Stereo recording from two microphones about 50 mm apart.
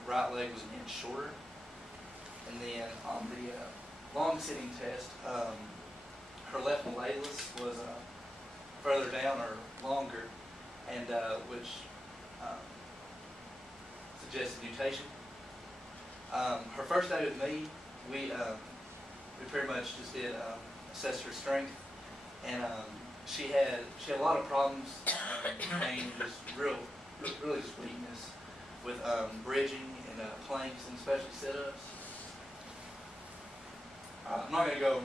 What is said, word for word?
right leg was an inch shorter. And then on the uh, long sitting test, um, her left malleolus was uh, further down or longer, and uh, which um, suggested mutation. Um, her first day with me, we um, we pretty much just did um, assess her strength, and um, she had she had a lot of problems, um, pain, just real, really just weakness with um, bridging and uh, planks and especially sit-ups. Uh, I'm not going to go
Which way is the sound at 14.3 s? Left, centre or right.
Centre.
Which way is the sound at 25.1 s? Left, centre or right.
Left.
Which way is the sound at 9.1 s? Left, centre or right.
Centre.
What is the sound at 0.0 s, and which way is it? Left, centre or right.
Speech, centre.